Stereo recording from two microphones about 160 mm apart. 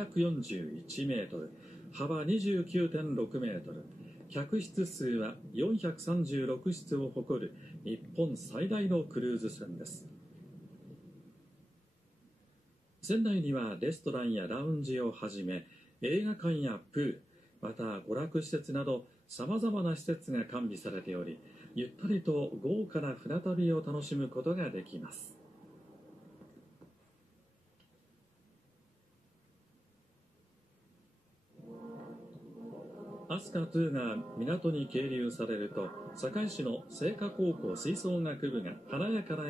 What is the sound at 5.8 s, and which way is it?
Speech, 45° right (ahead or behind).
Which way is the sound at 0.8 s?
45° right (ahead or behind).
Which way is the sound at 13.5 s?
50° right (ahead or behind).